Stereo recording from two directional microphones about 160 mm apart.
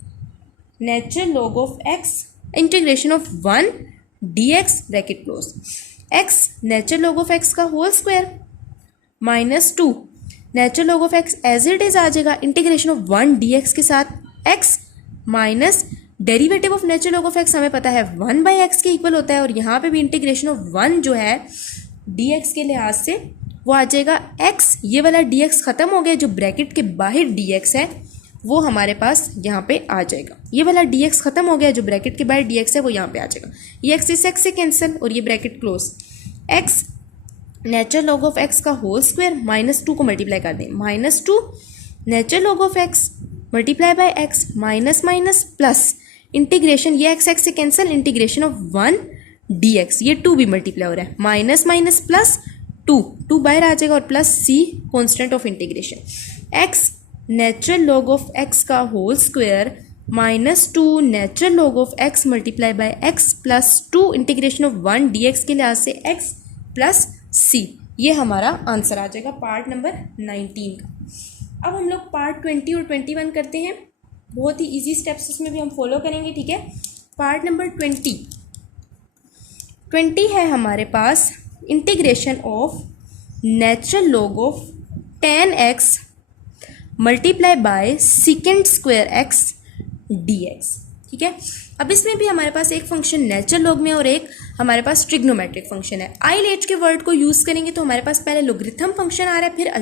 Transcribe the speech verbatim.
natural log of x integration of one D x bracket close, x natural log of x का whole square minus two natural log of x as it is आ जाएगा integration of one D x के साथ x minus derivative of natural log of x हमें पता है one by x के equal होता है, और यहाँ पे भी इंटीग्रेशन ऑफ वन जो है डी एक्स के लिहाज से वो आ जाएगा x, ये वाला dx ख़त्म हो गया, जो ब्रैकेट के बाहर dx है वो हमारे पास यहाँ पे आ जाएगा, ये वाला dx ख़त्म हो गया, जो ब्रैकेट के बाहर dx है वो यहाँ पे आ जाएगा, ये x इस x से कैंसिल और ये bracket close, x natural log of x का होल स्क्वायर माइनस टू को मल्टीप्लाई कर दें, minus two natural log of x multiply by x minus minus plus integration, ये x x से cancel integration of one dx, ये to भी multiply हो रहा है, minus minus plus two, to बाहर आ जाएगा और plus c constant of integration, x natural log of x का whole square minus two natural log of x multiply by x plus two integration of one dx के लिहाज से x plus c, ये हमारा answer आ जाएगा part number nineteen का। अब हम लोग पार्ट ट्वेंटी और ट्वेंटी वन करते हैं, बहुत ही इजी स्टेप्स इसमें भी हम फॉलो करेंगे, ठीक है। पार्ट नंबर ट्वेंटी ट्वेंटी है हमारे पास integration of natural log of ten x multiply by second square x D x, ठीक है। अब इसमें भी हमारे पास एक फंक्शन नेचुरल लॉग में और एक हमारे पास ट्रिग्नोमेट्रिक फंक्शन है। आई एल एच के वर्ड को यूज़ करेंगे तो हमारे पास पहले लॉगरिथम फंक्शन आ रहा है, फिर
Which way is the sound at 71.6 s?
90° left.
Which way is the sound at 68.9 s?
60° left (ahead or behind).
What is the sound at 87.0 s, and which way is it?
A woman's voice, 75° left (ahead or behind).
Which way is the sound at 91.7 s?
75° left (ahead or behind).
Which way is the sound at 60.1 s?
55° left (ahead or behind).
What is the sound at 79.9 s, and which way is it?
A woman's voice, 55° left (ahead or behind).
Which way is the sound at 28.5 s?
55° left (ahead or behind).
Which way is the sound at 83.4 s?
65° left (ahead or behind).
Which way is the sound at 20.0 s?
70° left (ahead or behind).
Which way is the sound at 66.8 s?
75° left (ahead or behind).